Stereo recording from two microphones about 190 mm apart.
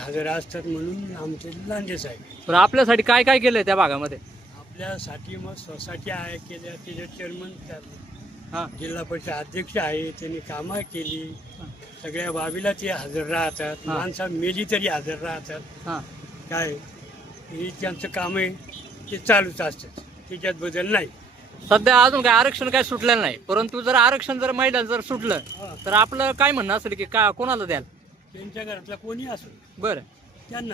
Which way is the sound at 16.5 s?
15° left (ahead or behind).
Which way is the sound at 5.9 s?
5° left (ahead or behind).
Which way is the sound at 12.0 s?
10° left (ahead or behind).